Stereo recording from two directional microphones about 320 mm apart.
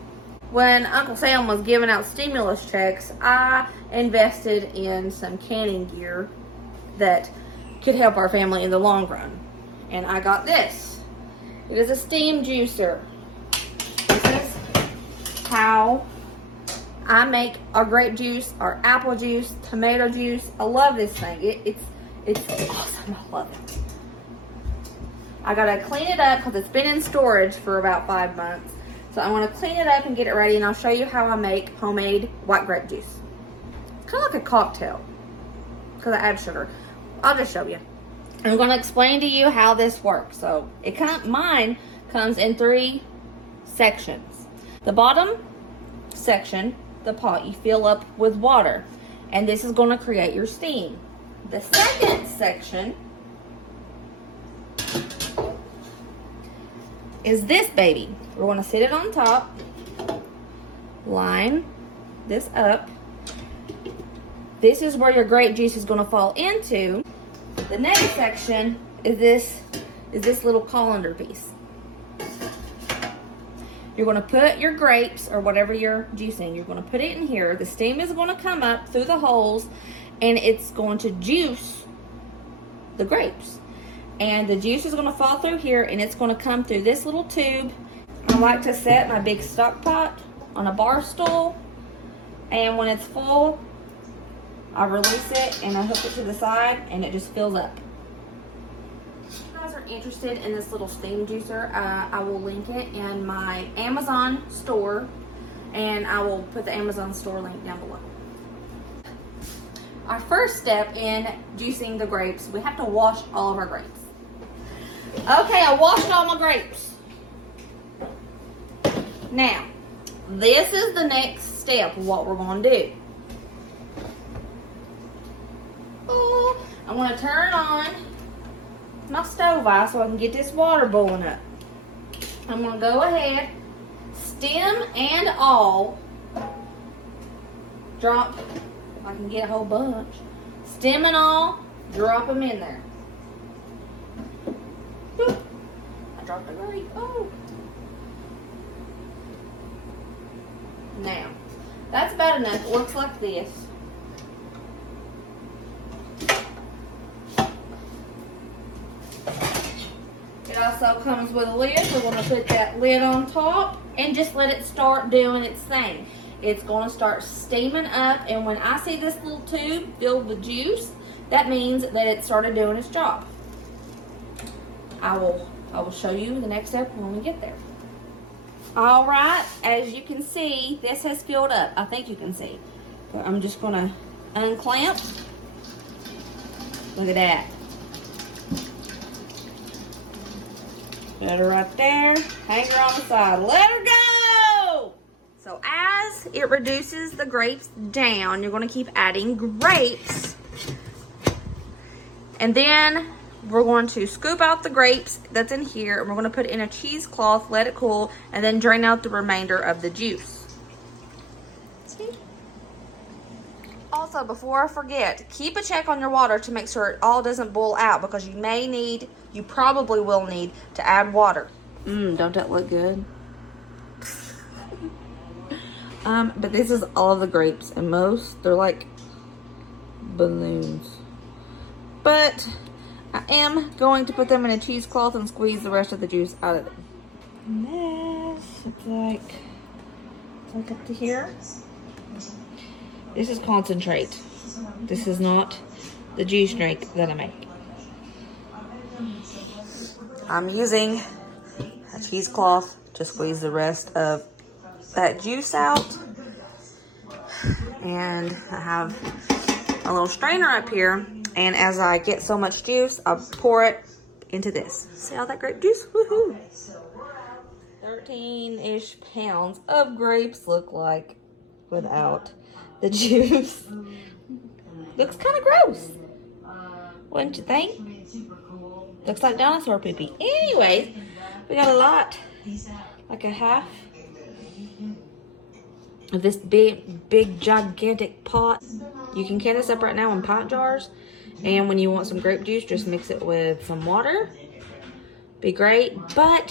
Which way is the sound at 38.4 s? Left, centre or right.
Centre.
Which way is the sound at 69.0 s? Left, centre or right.
Right.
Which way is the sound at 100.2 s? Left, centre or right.
Centre.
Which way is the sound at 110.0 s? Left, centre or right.
Centre.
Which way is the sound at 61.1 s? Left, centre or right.
Right.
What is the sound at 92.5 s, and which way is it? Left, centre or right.
A woman's voice, centre.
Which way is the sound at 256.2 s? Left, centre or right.
Centre.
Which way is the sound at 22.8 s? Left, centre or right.
Centre.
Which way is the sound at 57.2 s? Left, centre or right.
Right.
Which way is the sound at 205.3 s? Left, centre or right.
Centre.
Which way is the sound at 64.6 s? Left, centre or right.
Right.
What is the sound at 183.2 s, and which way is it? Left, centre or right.
Speech, centre.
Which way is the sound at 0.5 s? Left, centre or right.
Centre.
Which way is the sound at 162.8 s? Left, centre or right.
Centre.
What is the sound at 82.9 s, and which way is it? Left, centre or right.
A woman's voice, right.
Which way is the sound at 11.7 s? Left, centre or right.
Centre.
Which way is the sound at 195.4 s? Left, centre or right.
Centre.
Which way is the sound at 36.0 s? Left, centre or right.
Centre.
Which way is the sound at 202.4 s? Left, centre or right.
Centre.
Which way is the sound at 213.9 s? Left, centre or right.
Centre.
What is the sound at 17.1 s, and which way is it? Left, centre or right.
A woman's voice, centre.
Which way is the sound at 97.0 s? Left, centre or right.
Centre.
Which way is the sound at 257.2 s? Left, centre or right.
Centre.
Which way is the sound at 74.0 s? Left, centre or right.
Right.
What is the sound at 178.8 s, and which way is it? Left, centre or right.
A woman's voice, centre.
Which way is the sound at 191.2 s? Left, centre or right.
Centre.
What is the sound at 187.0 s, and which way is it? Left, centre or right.
Speech, centre.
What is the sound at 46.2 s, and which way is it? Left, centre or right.
A woman's voice, centre.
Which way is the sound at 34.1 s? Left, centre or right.
Centre.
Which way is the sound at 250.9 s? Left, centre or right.
Centre.